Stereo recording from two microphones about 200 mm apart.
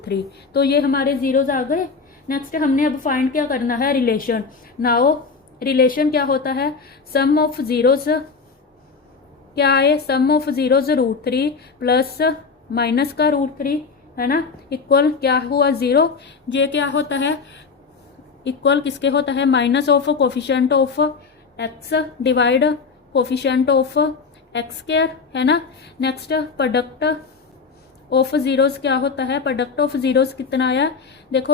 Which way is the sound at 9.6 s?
55° left (ahead or behind).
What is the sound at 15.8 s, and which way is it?
A woman's voice, 50° left (ahead or behind).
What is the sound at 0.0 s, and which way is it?
A woman's voice, 55° left (ahead or behind).